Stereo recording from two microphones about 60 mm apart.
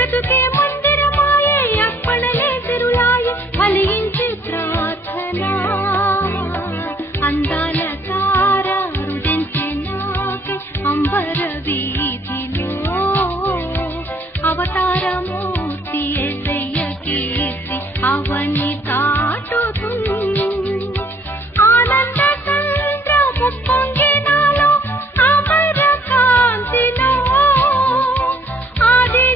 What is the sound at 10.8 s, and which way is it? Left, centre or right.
Music, left.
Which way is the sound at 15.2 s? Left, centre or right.
Left.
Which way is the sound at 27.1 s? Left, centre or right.
Left.